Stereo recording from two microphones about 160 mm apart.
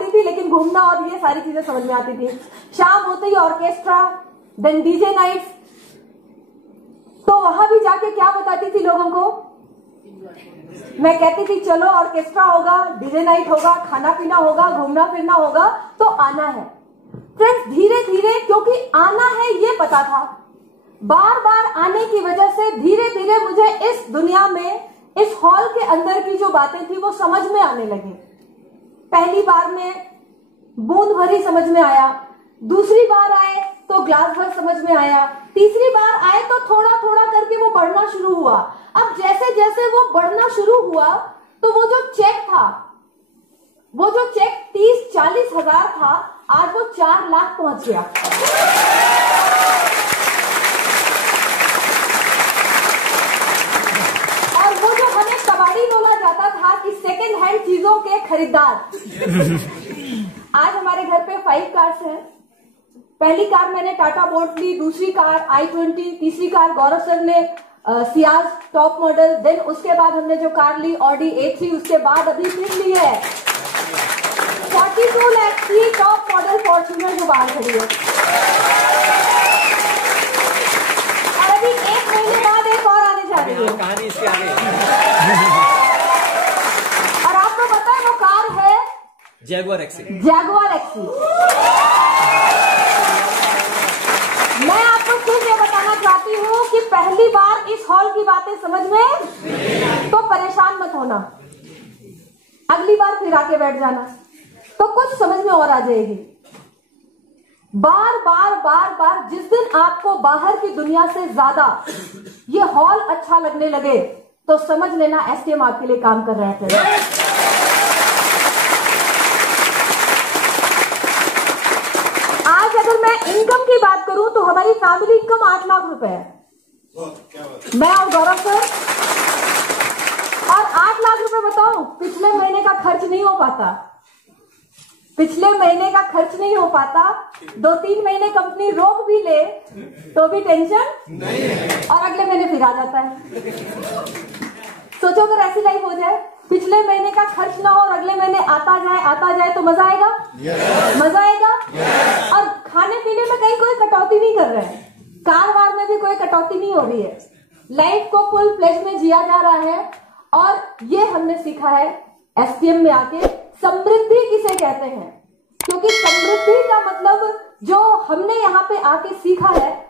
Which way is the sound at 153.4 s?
35° right (ahead or behind).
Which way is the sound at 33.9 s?
45° right (ahead or behind).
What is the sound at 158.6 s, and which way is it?
A woman's voice, 35° right (ahead or behind).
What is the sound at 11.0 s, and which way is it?
A woman's voice, 25° right (ahead or behind).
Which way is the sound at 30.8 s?
30° right (ahead or behind).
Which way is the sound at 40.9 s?
35° right (ahead or behind).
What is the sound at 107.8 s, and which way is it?
A woman's voice, 25° right (ahead or behind).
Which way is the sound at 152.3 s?
30° right (ahead or behind).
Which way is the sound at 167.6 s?
35° right (ahead or behind).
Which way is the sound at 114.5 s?
25° right (ahead or behind).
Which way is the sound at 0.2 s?
30° right (ahead or behind).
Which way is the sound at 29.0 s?
25° right (ahead or behind).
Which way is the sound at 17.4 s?
25° right (ahead or behind).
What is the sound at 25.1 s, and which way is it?
A woman's voice, 25° right (ahead or behind).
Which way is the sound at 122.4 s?
10° right (ahead or behind).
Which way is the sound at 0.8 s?
20° right (ahead or behind).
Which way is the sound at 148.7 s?
30° right (ahead or behind).